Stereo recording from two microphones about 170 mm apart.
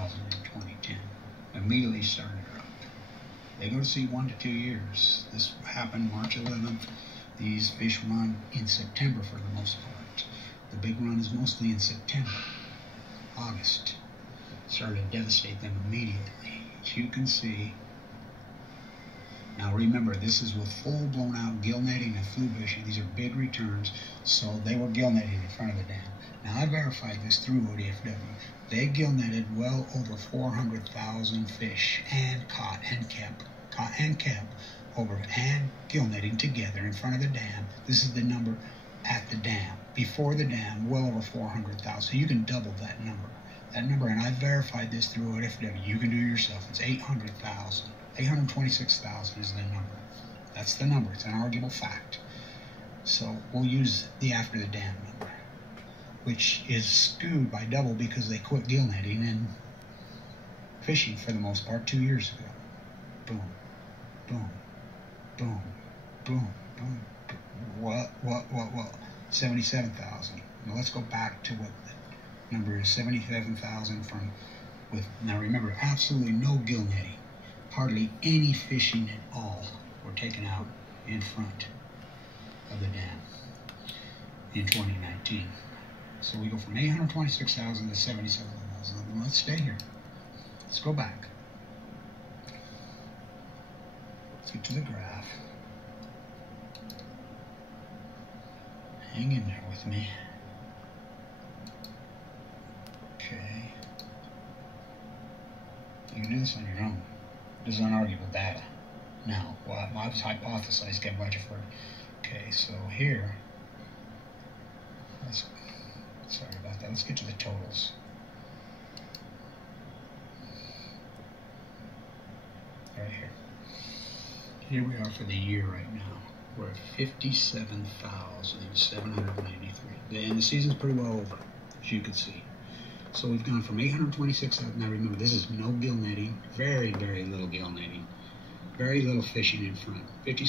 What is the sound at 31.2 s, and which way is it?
A man's voice, 5° left (ahead or behind).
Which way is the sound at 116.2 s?
10° left (ahead or behind).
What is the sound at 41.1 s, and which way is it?
Speech, 15° right (ahead or behind).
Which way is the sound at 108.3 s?
10° left (ahead or behind).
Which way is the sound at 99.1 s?
5° left (ahead or behind).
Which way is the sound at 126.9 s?
10° left (ahead or behind).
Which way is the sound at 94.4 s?
10° left (ahead or behind).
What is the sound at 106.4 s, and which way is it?
A man's voice, 10° left (ahead or behind).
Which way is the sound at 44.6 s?
5° left (ahead or behind).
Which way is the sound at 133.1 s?
15° left (ahead or behind).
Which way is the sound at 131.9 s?
40° left (ahead or behind).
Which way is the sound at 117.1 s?
10° left (ahead or behind).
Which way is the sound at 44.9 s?
15° right (ahead or behind).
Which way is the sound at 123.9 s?
10° left (ahead or behind).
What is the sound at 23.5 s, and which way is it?
A man's voice, 5° left (ahead or behind).